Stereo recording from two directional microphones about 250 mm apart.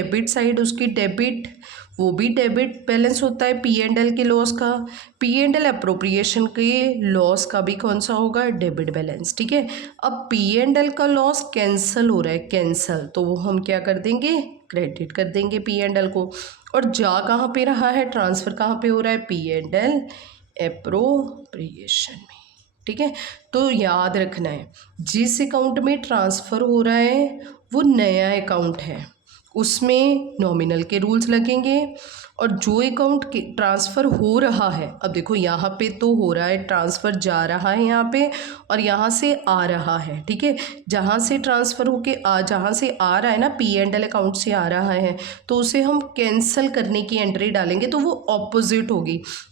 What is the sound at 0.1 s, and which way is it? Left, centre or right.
A woman's voice, right.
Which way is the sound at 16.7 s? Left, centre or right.
Right.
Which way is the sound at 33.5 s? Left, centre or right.
Right.